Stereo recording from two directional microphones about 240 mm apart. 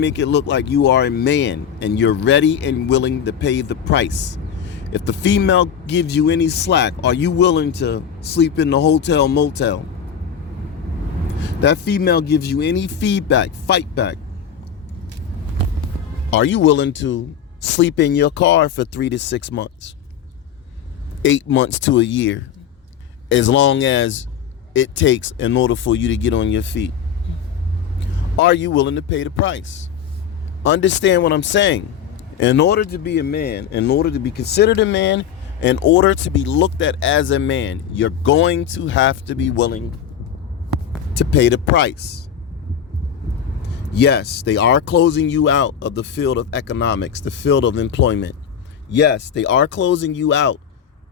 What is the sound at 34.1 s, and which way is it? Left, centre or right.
Speech, left.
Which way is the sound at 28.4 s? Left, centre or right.
Left.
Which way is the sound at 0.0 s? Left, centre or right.
Left.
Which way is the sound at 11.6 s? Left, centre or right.
Left.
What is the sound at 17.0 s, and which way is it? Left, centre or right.
Speech, left.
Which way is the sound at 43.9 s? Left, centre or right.
Left.